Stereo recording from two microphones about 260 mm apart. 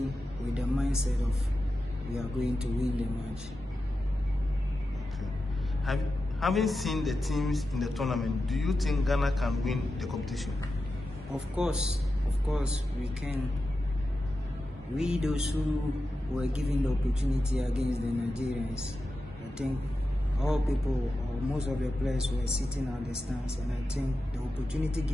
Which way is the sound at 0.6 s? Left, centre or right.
Centre.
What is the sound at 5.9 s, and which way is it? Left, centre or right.
A man's voice, centre.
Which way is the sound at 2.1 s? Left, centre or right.
Centre.